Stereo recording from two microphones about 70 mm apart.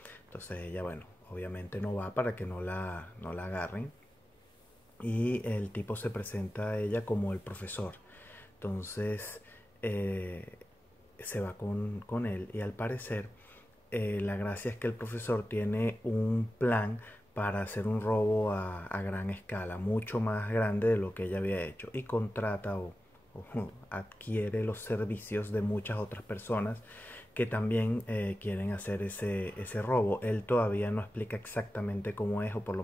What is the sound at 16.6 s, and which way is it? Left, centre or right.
Speech, left.